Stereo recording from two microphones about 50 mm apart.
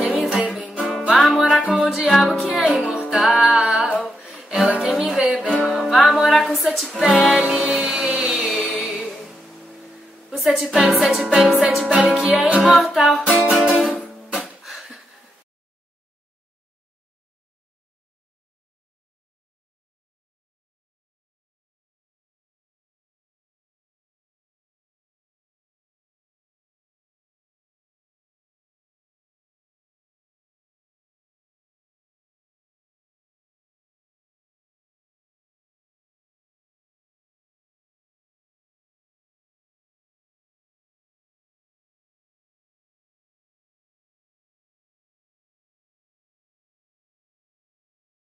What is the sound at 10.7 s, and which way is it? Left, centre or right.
Music, centre.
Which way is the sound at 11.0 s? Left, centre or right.
Centre.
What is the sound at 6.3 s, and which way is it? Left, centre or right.
A woman's voice, centre.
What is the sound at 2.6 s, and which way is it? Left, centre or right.
Music, centre.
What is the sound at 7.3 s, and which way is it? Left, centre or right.
Music, centre.